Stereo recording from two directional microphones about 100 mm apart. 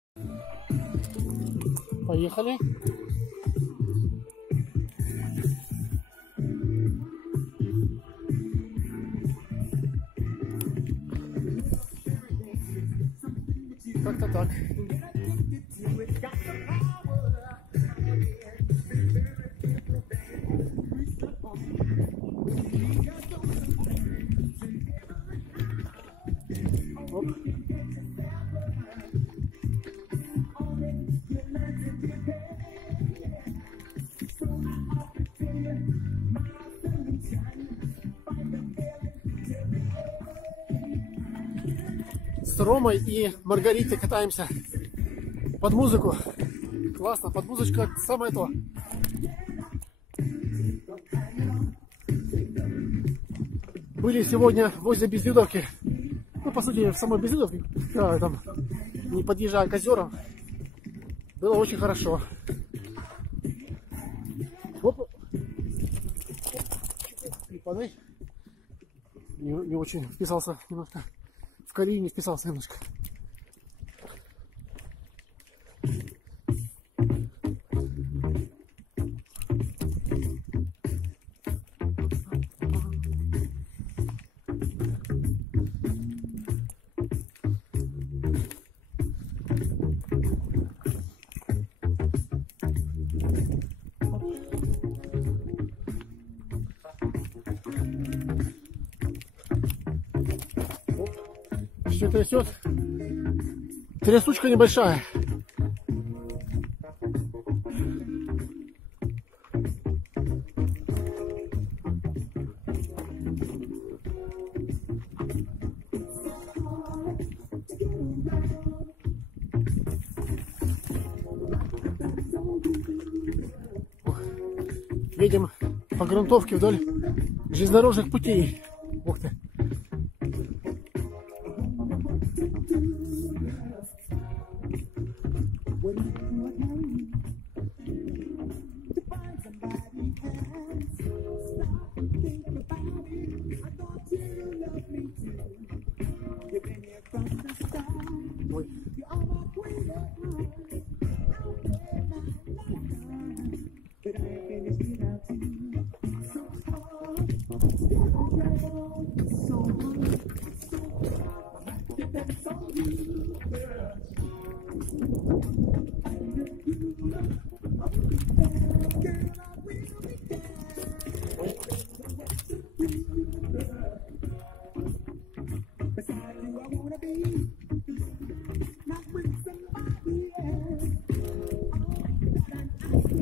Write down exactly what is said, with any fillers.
Поехали. Как-то так. Оп. С Ромой и Маргаритой катаемся под музыку. Классно, под музычку самое то. Были сегодня возле Безлюдовки. Ну, по сути, в самой Безлюдовке, да, там, не подъезжая к озерам, было очень хорошо. Оп. Не падай. Не, не очень вписался немножко. В колеи не вписался немножко. Все трясет. Трясучка небольшая. Едем по грунтовке вдоль железнодорожных путей. Ух ты. Ой.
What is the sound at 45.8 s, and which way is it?
Speech, centre (ahead or behind).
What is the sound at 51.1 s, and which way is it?
Music, 30° right (ahead or behind).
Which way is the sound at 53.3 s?
15° right (ahead or behind).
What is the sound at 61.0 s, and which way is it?
Speech, 20° right (ahead or behind).